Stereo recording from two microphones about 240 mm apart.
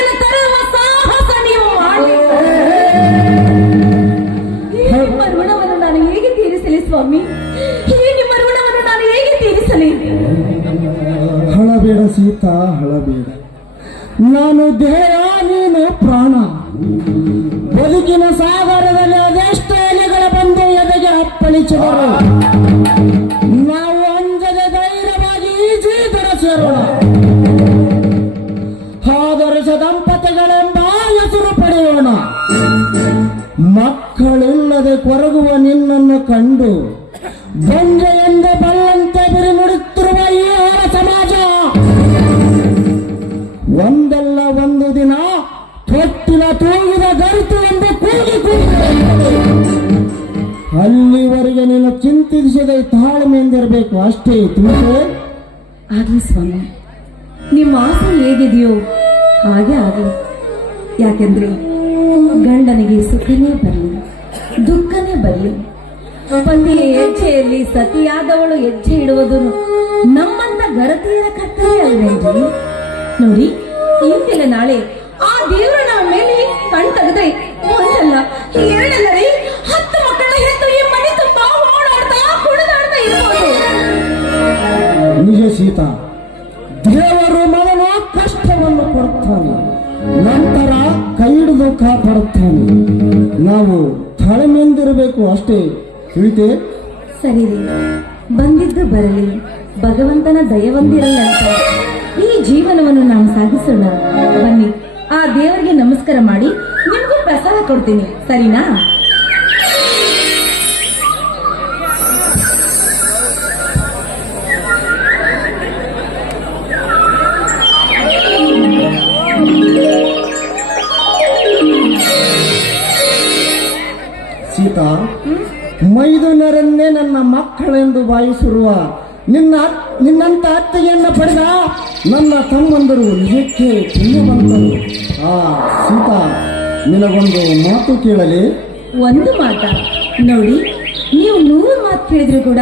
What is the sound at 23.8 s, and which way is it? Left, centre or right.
Singing, right.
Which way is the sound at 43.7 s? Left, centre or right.
Right.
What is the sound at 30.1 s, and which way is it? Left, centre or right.
Music, right.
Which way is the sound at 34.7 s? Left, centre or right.
Right.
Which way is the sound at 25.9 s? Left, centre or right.
Right.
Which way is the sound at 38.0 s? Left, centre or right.
Right.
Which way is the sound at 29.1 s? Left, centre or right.
Right.